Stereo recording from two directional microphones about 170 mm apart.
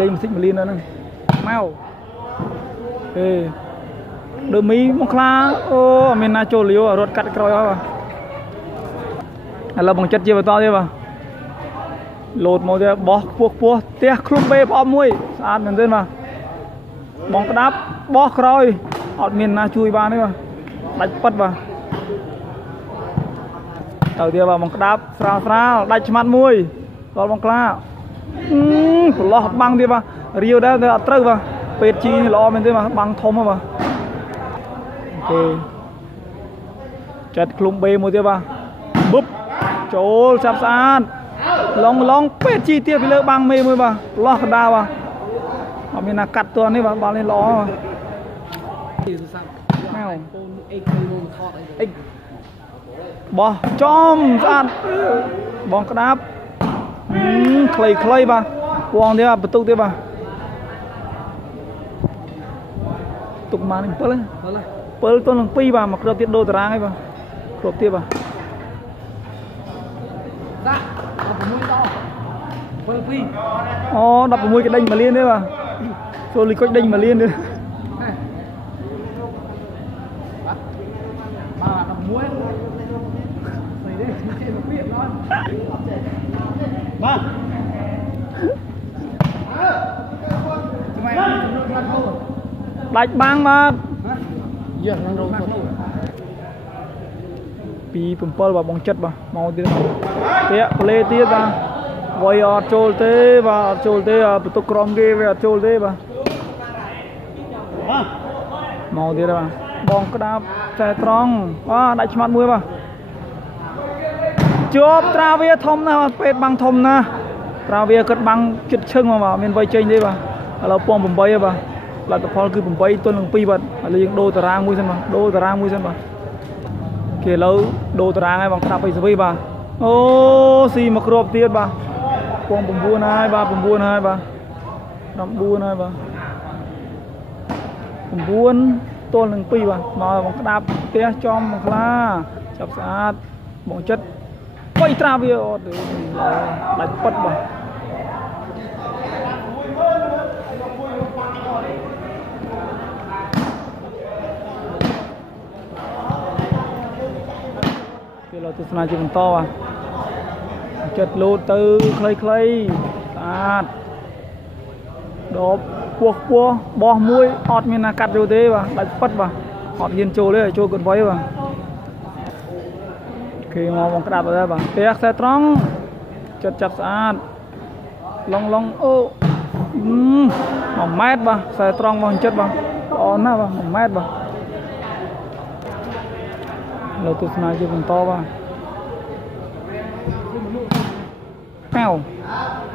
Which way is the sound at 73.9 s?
10° left (ahead or behind).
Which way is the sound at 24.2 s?
5° right (ahead or behind).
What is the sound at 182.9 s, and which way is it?
Speech, 15° left (ahead or behind).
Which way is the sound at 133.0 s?
15° left (ahead or behind).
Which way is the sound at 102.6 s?
Centre (ahead or behind).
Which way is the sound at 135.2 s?
5° left (ahead or behind).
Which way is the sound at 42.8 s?
Centre (ahead or behind).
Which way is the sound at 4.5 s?
Centre (ahead or behind).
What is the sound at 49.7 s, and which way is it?
Basketball bounce, 40° left (ahead or behind).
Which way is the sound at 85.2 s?
5° right (ahead or behind).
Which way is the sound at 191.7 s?
Centre (ahead or behind).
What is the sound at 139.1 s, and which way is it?
Speech, 10° left (ahead or behind).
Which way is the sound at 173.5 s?
10° left (ahead or behind).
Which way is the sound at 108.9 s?
5° left (ahead or behind).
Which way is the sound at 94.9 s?
30° left (ahead or behind).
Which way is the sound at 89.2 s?
25° left (ahead or behind).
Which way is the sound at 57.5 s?
5° right (ahead or behind).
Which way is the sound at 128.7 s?
Centre (ahead or behind).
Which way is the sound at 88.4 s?
25° left (ahead or behind).